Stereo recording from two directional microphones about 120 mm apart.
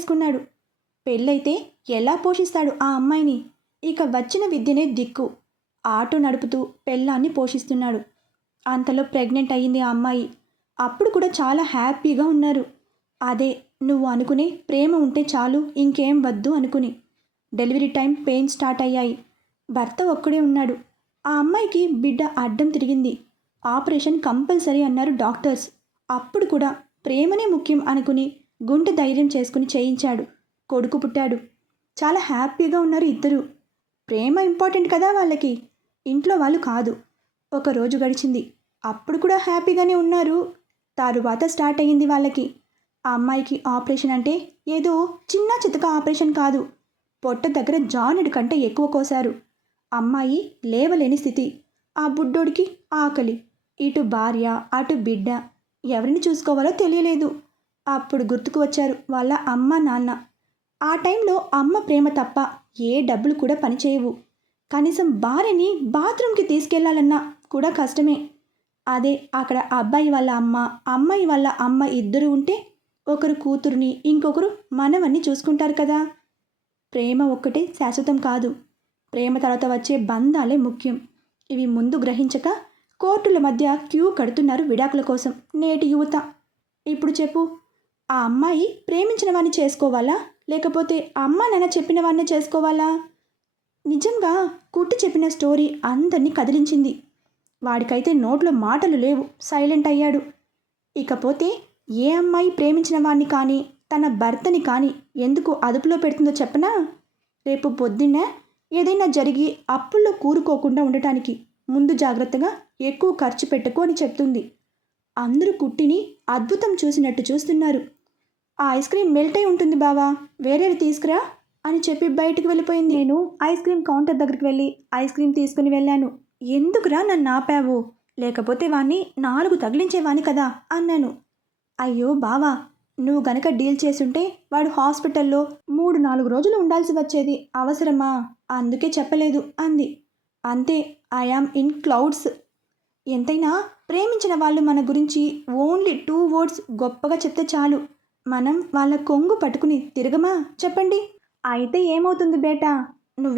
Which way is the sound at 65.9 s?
35° right (ahead or behind).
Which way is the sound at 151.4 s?
20° right (ahead or behind).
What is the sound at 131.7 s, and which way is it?
A woman's voice, 25° right (ahead or behind).